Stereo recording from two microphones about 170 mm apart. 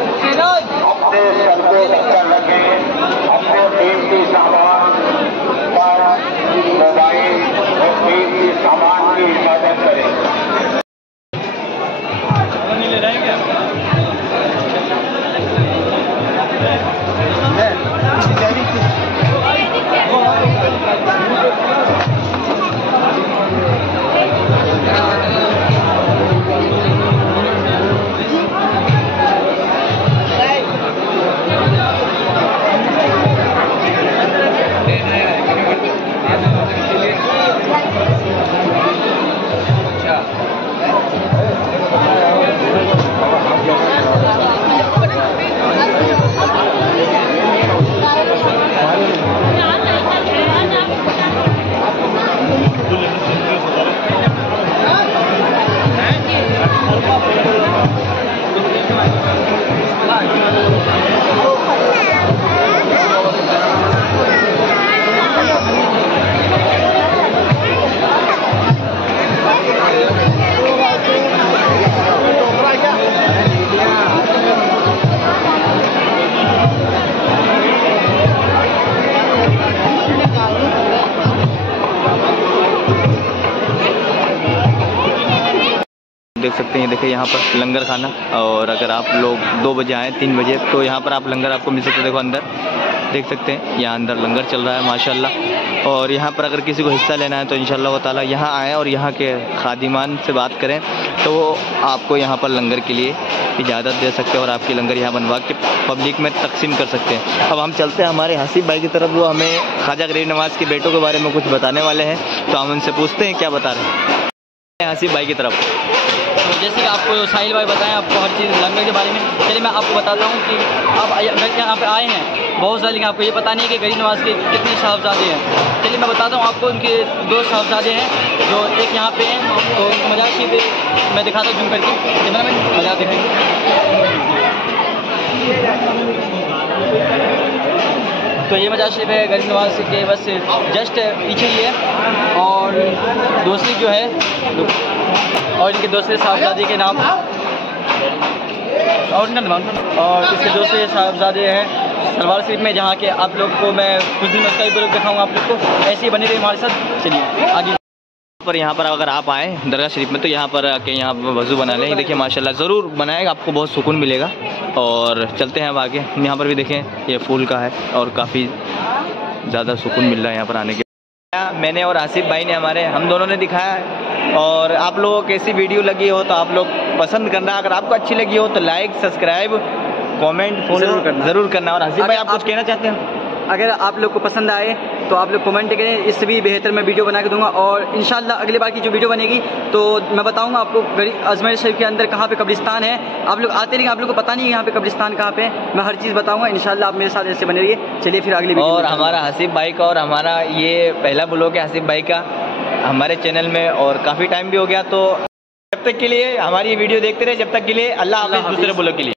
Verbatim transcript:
अपने सर को ढककर रखें, अपने कीमती सामान पर मोबाइल और कीमती सामान की हिफाजत करें। देख सकते हैं, देखिए यहाँ पर लंगर खाना, और अगर आप लोग दो बजे आएँ तीन बजे तो यहाँ पर आप लंगर आपको मिल सकते हैं। देखो अंदर देख सकते हैं, यहाँ अंदर लंगर चल रहा है माशाल्लाह। और यहाँ पर अगर किसी को हिस्सा लेना है तो इंशाअल्लाह ताला यहाँ आएँ और यहाँ के खादिमान से बात करें तो वो आपको यहाँ पर लंगर के लिए इजाज़त दे सकते हैं और आपकी लंगर यहाँ बनवा के पब्लिक में तकसीम कर सकते हैं। अब हम चलते हैं हमारे हसीब भाई की तरफ, वो हमें ख्वाजा गरीब नवाज़ के बेटों के बारे में कुछ बताने वाले हैं, तो हम उनसे पूछते हैं क्या बता रहे हैं हसीब भाई की तरफ। तो जैसे कि आपको साहिल भाई बताएं आपको हर चीज़ लंगर के बारे में, चलिए मैं आपको बताता हूँ कि आप यहाँ पे आए हैं बहुत सारे, लेकिन आपको ये पता नहीं है कि गरीब नवाज़ के कितने साहबजादे हैं। चलिए मैं बताता हूँ आपको, उनके दो साहबजादे हैं जो एक यहाँ पे हैं, तो मजाक पे मैं दिखाता हूँ जूम करके, कैमरा में मजाक दिखाएंगे। तो ये मजाक शरीफ है गरीब नवाज़ के बस जस्ट पीछे ही है, और दूसरी जो है और इनके दूसरे साहबजादे के नाम और और इसके दूसरे साहबजादे हैं सलवार शरीफ में, जहाँ के आप लोग को मैं कुछ दिन में उसका भी ब्लॉग दिखाऊंगा आप लोग को, ऐसे ही बने रहे हमारे साथ। चलिए आगे पर यहाँ पर अगर आप आए दरगाह शरीफ में तो यहाँ पर आके यहाँ पर वज़ू बना लें। देखिए माशाल्लाह ज़रूर बनाएगा, आपको बहुत सुकून मिलेगा। और चलते हैं अब आगे, यहाँ पर भी देखें ये फूल का है और काफ़ी ज़्यादा सुकून मिल रहा है यहाँ पर आने के। मैंने और आसिफ भाई ने हमारे हम दोनों ने दिखाया है, और आप लोगों को कैसी वीडियो लगी हो तो आप लोग पसंद करना, अगर आपको अच्छी लगी हो तो लाइक सब्सक्राइब कमेंट फॉलो ज़रूर करना ज़रूर करना। और आसिफ भाई आप कुछ कहना चाहते हैं? अगर आप लोग को पसंद आए तो आप लोग कमेंट करें, इससे भी बेहतर मैं वीडियो बना के दूंगा। और इंशाल्लाह अगली बार की जो वीडियो बनेगी तो मैं बताऊंगा आपको अजमेर शरीफ के अंदर कहाँ पे कब्रिस्तान है। आप लोग आते, लेकिन आप लोग को पता नहीं है यहाँ पे कब्रिस्तान कहाँ पे है, मैं हर चीज़ बताऊंगा इंशाल्लाह, आप मेरे साथ ऐसे बने रहिए। चलिए फिर अगली वीडियो। और हमारा हसीब भाई का और हमारा ये पहला ब्लॉग है हसीब भाई का हमारे चैनल में, और काफ़ी टाइम भी हो गया, तो जब तक के लिए हमारी वीडियो देखते रहे, जब तक के लिए अल्लाह हाफ़िज़। दूसरे ब्लॉग के लिए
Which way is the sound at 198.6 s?
5° left (ahead or behind).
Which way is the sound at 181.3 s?
5° left (ahead or behind).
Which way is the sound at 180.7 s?
15° right (ahead or behind).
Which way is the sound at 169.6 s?
5° right (ahead or behind).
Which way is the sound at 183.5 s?
15° right (ahead or behind).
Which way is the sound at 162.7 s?
5° left (ahead or behind).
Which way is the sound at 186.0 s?
15° right (ahead or behind).